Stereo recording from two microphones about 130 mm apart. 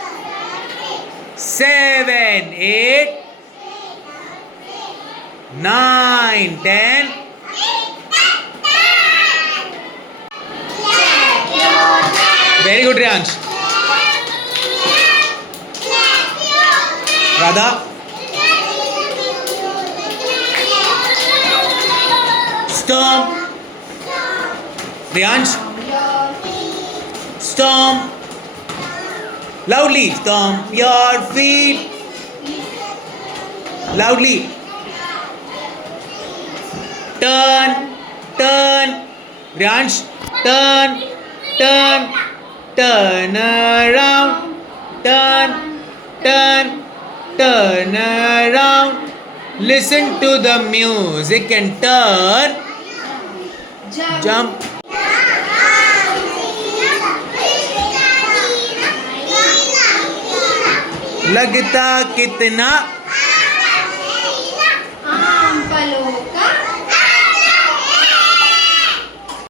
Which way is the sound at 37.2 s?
10° right (ahead or behind).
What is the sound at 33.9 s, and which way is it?
Speech, 25° right (ahead or behind).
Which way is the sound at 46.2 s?
5° left (ahead or behind).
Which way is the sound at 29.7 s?
20° right (ahead or behind).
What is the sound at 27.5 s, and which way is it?
Speech, 15° right (ahead or behind).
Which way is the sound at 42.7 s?
Centre (ahead or behind).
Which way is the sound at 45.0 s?
20° left (ahead or behind).